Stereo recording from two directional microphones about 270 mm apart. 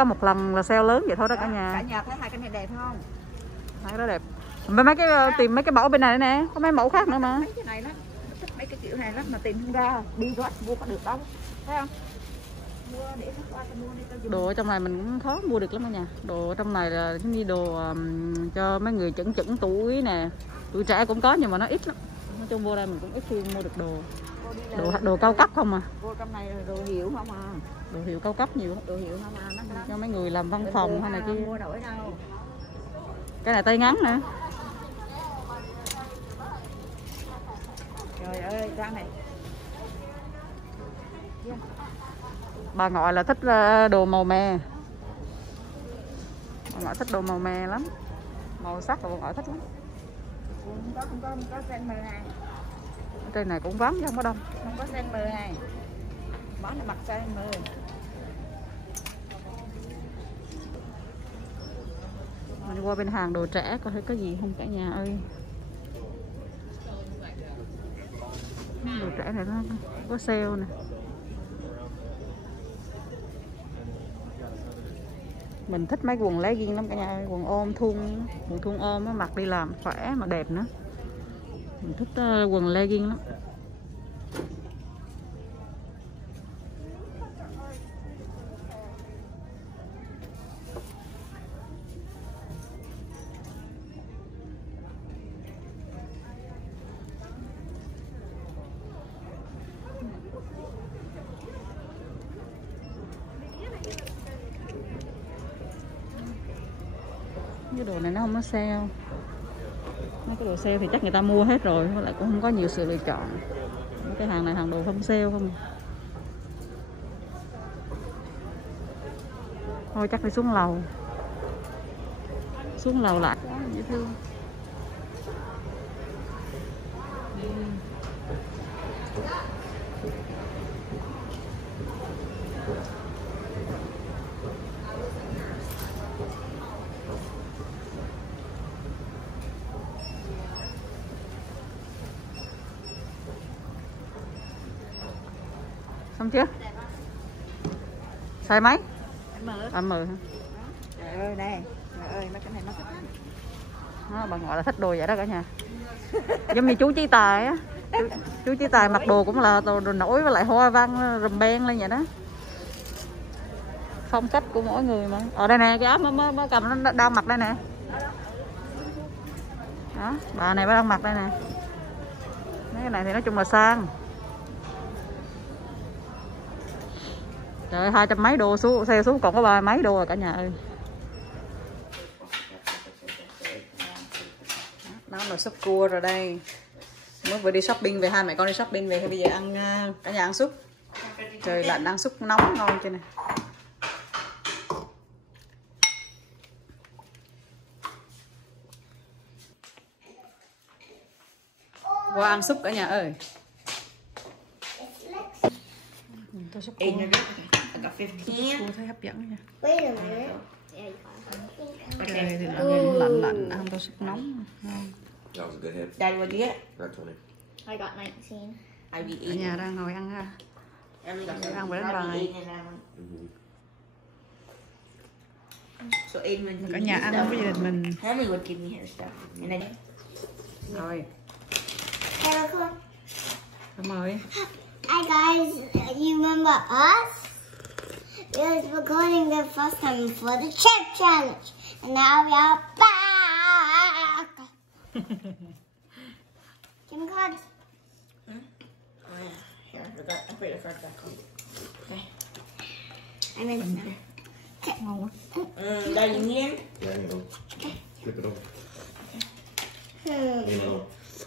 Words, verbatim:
Một lần là sale lớn vậy thôi đó, đó cả nhà. Cả nhà thấy hai cái này đẹp không? Hai cái đó đẹp. Mấy cái à. Tìm mấy cái mẫu bên này nè, có mấy mẫu khác nữa mà. Mấy cái này lắm, thích mấy cái kiểu này lắm mà tìm không ra, đi gót mua có được đâu. Thấy không? Mua để nó qua mua đi cho dùng. Đồ ở trong này mình cũng khó mua được lắm cả nhà. Đồ ở trong này là giống như đồ um, cho mấy người chững chững tuổi nè, tuổi trẻ cũng có nhưng mà nó ít lắm. Nói chung vô đây mình cũng ít khi mua được đồ. Đồ đồ cao cấp không à. Vô trong này đồ hiệu không à. Đồ hiệu cao cấp nhiều, đồ hiệu không à, nó cho mấy người làm văn phòng hay này kia. Mua nổi đâu. Cái này tay ngắn nè. Trời ơi, cái này. Bà ngoại là thích đồ màu mè. Bà ngoại thích đồ màu mè lắm. Màu sắc là bà ngoại thích lắm. Không có, không có, không có size M hai. Trên này cũng vắng chứ không có đông. Không có size M hai. Món này mặc size M. Mình đi qua bên hàng đồ trẻ coi thấy có gì không cả nhà ơi. Đồ trẻ này nó có sale nè. Mình thích mấy quần legging lắm cả nhà ơi, quần ôm thun, quần thun ôm nó mặc đi làm khỏe mà đẹp nữa. Mình thích uh, quần legging lắm. Cái đồ này nó không có sale. Mấy cái đồ sale thì chắc người ta mua hết rồi, với lại cũng không có nhiều sự lựa chọn. Mấy cái hàng này hàng đồ không sale không. Thôi chắc đi xuống lầu. Xuống lầu lại. Quá dễ thương. Xong chưa? Size mấy? M. M hả? Trời ơi đây. Trời ơi mấy cái này nó thích. Đó, bà ngoại là thích đồ vậy đó cả nhà. Giống như chú Chí Tài á. Chú, chú Chí Tài mặc đồ cũng là đồ, đồ nổi với lại hoa văn rùm ben lên vậy đó. Phong cách của mỗi người mà. Ở đây nè, cái áo mới, mới cầm nó đang mặc đây nè. Đó, bà này bà đang mặc đây nè. Mấy cái này thì nói chung là sang. Trời ơi, hai trăm mấy đô xuống, xe xuống còn có ba mấy đô rồi cả nhà ơi. Nó là súp cua rồi đây. Mới vừa đi shopping về, hai mẹ con đi shopping về thì bây giờ ăn cả nhà ăn súp. Trời lạnh ăn súp nóng ngon chưa nè. Qua ăn súp cả nhà ơi. Tôi súp cua. Cua thấy hấp dẫn nha. Trời thì lạnh lạnh lạnh ăn tô súp nóng. That was a good hit. Dad, what did you get? Got twenty. I got nineteen. I beat eight. Ở nhà đang ngồi ăn ha. Em ăn với đánh bài. So eight mình cả nhà ăn với gia đình mình. Mommy would give me her stuff. And then rồi. Hello, come. Come on. Hi guys, you remember us? We was recording the first time for the chip challenge, and now we are back. Jim cards. Hmm? Oh yeah. Here, I forgot. I put the card back on. Okay. I'm in now. Okay. Um, Daddy, you need? Yeah, I know. Okay. Flip it over. Okay. Hmm. You know.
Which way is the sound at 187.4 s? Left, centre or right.
Centre.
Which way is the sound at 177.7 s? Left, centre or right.
Centre.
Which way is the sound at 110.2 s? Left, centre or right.
Left.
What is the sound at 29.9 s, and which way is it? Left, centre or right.
Speech, centre.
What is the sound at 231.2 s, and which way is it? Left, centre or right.
Typewriter, left.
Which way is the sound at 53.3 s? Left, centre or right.
Centre.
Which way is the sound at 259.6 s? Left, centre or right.
Left.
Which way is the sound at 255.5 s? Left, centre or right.
Left.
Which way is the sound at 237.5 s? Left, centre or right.
Centre.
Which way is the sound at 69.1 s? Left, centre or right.
Centre.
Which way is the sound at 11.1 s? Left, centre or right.
Centre.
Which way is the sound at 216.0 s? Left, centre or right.
Right.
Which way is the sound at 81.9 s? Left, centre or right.
Left.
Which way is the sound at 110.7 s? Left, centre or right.
Left.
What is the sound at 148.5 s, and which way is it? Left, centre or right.
Speech, centre.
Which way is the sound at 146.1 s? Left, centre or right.
Centre.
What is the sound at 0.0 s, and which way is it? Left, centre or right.
Speech, centre.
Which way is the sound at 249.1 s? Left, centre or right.
Left.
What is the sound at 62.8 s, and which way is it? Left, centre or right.
Speech, centre.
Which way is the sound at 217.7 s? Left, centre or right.
Centre.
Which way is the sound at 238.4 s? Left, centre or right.
Centre.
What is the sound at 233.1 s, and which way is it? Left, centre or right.
Shuffling cards, left.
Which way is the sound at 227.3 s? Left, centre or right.
Centre.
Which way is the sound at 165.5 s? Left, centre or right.
Centre.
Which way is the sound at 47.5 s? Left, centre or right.
Centre.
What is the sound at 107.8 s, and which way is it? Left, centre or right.
A woman's voice, centre.